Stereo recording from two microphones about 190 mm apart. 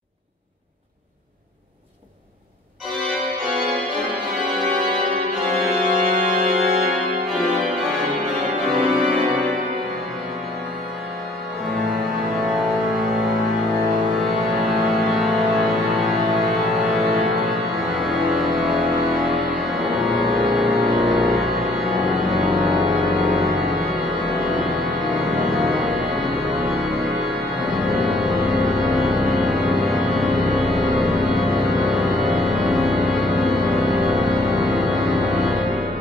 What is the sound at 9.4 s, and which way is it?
Music, 40° right (ahead or behind).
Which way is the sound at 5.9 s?
40° right (ahead or behind).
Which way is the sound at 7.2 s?
5° left (ahead or behind).